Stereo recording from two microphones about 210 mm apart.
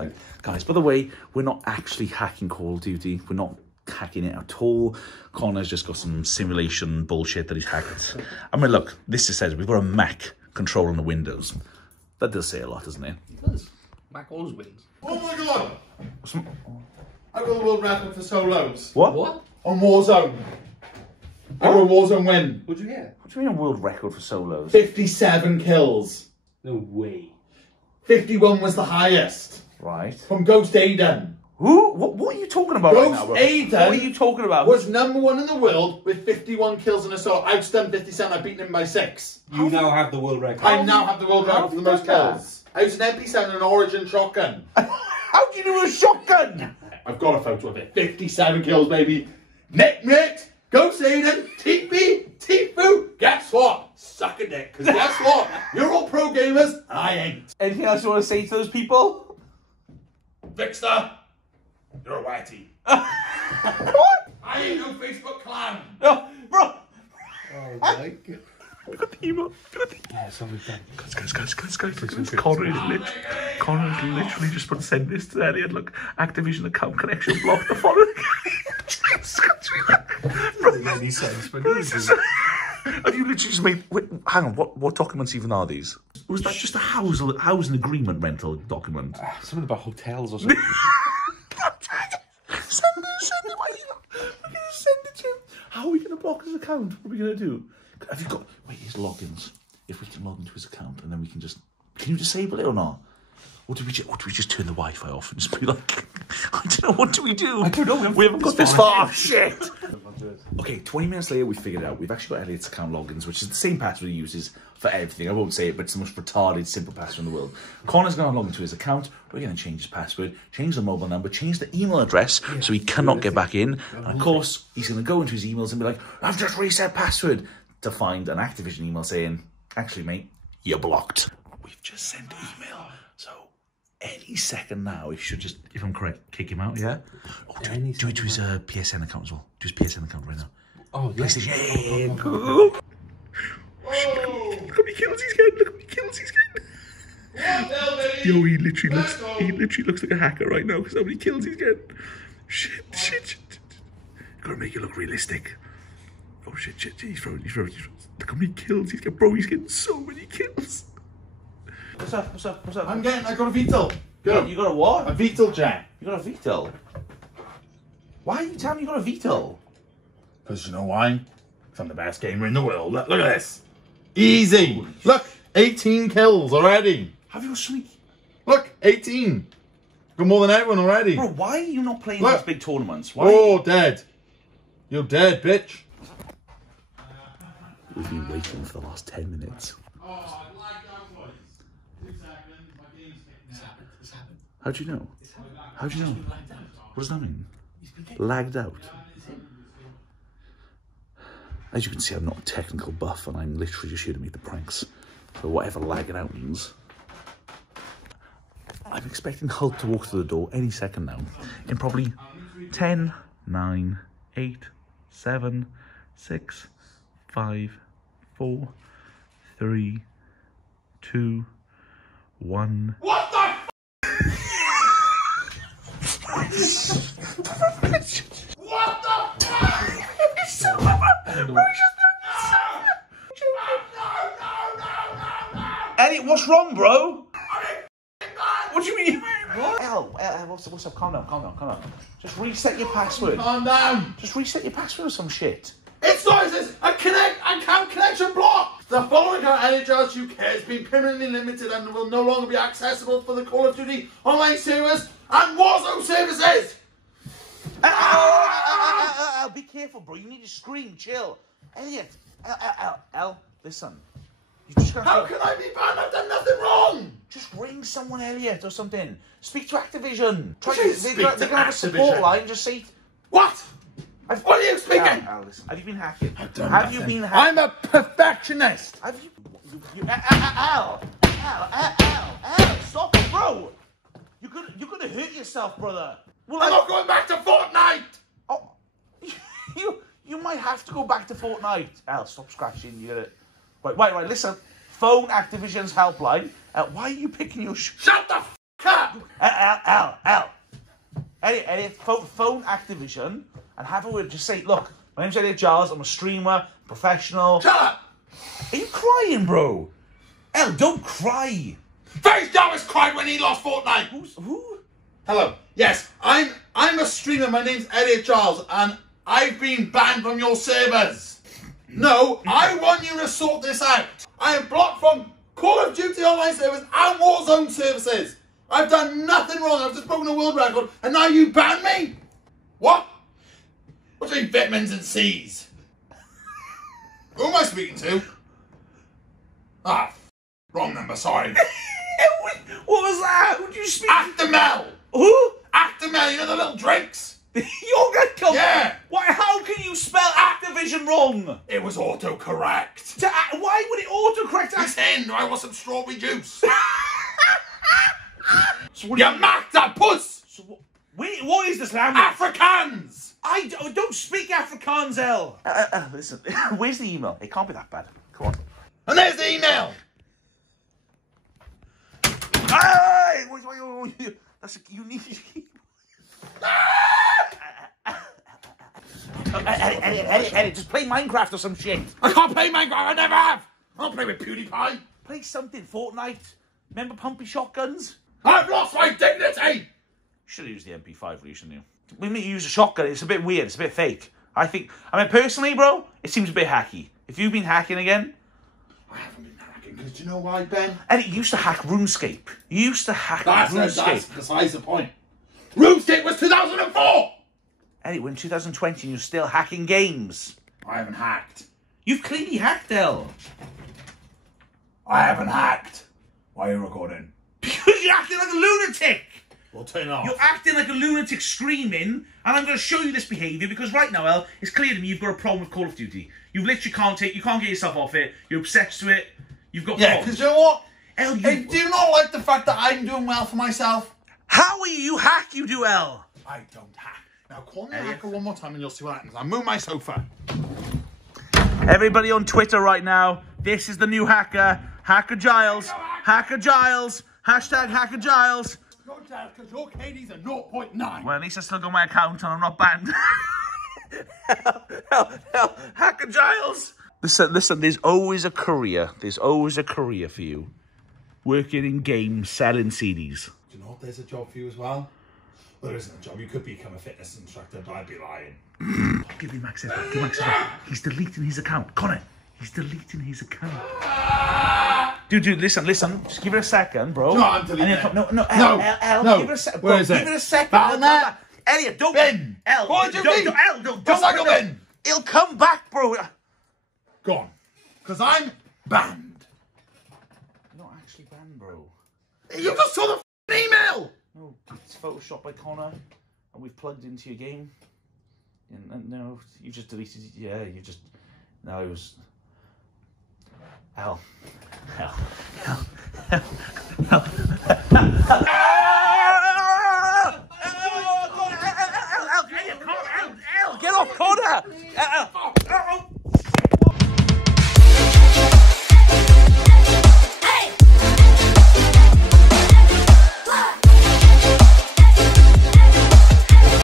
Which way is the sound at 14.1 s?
Centre (ahead or behind).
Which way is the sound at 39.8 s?
45° right (ahead or behind).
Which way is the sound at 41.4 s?
20° right (ahead or behind).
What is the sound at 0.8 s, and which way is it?
Speech, 15° right (ahead or behind).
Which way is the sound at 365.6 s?
20° right (ahead or behind).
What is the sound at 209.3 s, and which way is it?
Speech, centre (ahead or behind).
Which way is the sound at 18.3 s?
20° right (ahead or behind).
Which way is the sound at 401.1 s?
15° right (ahead or behind).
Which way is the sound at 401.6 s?
5° right (ahead or behind).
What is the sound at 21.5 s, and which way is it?
Speech, 20° right (ahead or behind).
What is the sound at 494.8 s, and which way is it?
Speech, 20° right (ahead or behind).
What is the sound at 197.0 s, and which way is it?
Speech, 25° right (ahead or behind).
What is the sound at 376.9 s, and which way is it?
Screaming, 25° right (ahead or behind).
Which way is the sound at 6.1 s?
Centre (ahead or behind).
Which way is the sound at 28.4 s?
20° right (ahead or behind).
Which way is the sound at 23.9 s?
15° right (ahead or behind).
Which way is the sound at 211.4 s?
Centre (ahead or behind).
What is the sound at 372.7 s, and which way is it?
Speech, centre (ahead or behind).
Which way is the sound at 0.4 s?
30° right (ahead or behind).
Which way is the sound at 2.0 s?
Centre (ahead or behind).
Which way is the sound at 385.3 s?
15° right (ahead or behind).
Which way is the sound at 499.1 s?
15° right (ahead or behind).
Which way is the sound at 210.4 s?
15° right (ahead or behind).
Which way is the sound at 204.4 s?
Centre (ahead or behind).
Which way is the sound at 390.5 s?
Centre (ahead or behind).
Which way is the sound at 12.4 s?
15° right (ahead or behind).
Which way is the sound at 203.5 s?
25° right (ahead or behind).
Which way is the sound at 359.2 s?
Centre (ahead or behind).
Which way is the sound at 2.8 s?
15° right (ahead or behind).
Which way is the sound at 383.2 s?
25° right (ahead or behind).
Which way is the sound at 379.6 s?
20° right (ahead or behind).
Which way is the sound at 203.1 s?
Centre (ahead or behind).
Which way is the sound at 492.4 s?
Centre (ahead or behind).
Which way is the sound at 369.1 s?
Centre (ahead or behind).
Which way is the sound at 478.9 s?
Centre (ahead or behind).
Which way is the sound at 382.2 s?
25° right (ahead or behind).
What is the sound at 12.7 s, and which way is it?
Speech, centre (ahead or behind).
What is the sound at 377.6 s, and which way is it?
Cough, 10° right (ahead or behind).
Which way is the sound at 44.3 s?
15° right (ahead or behind).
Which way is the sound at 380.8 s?
Centre (ahead or behind).